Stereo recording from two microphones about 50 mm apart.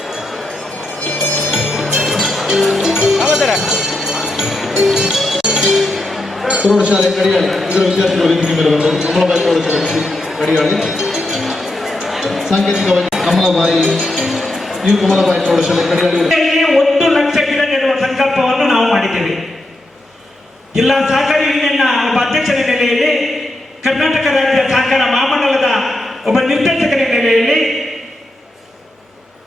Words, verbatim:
ಪ್ರೌಢಶಾಲೆ ಕಡಿಯಾಳಿ ಇದರ ವಿದ್ಯಾರ್ಥಿಗಳು ವೇದಿಕೆ ಮೇಲೆ ಬಂದರು. ಕಮಲಬಾಯಿ ಪ್ರೌಢಶಾಲೆ ಕಡಿಯಾಳಿ ಸಾಂಕೇತಿಕವಾಗಿ ಕಮಲಬಾಯಿ ಇವು ಕಮಲಬಾಯಿ ಪ್ರೌಢಶಾಲೆ ಕಡಿಯಾಳಿ ಒಂದು ಲಕ್ಷ ಗಿಡ ನೆಡುವ ಸಂಕಲ್ಪವನ್ನು ನಾವು ಮಾಡಿದ್ದೇವೆ. ಜಿಲ್ಲಾ ಸಹಕಾರಿ ಯೂನಿಯನ್ನ ಒಬ್ಬ ಅಧ್ಯಕ್ಷರ ನೆಲೆಯಲ್ಲಿ, ಕರ್ನಾಟಕ ರಾಜ್ಯ ಸಹಕಾರ ಮಹಾಮಂಡಲದ ಒಬ್ಬ ನಿರ್ದೇಶಕರ ನೆಲೆಯಲ್ಲಿ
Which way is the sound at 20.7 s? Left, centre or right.
Centre.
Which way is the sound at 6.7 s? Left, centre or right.
Centre.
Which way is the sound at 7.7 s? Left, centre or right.
Centre.